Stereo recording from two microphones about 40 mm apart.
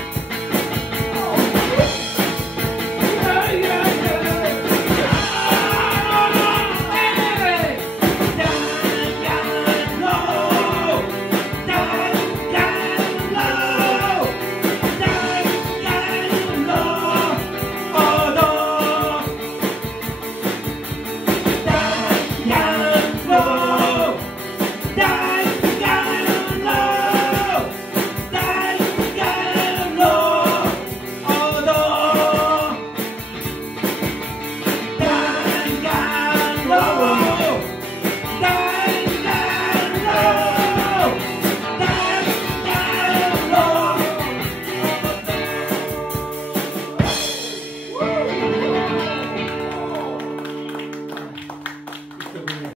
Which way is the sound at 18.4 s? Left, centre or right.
Left.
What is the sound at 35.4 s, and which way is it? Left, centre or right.
Music, left.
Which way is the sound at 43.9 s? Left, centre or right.
Right.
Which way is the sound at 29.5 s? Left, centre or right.
Left.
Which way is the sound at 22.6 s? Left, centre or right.
Left.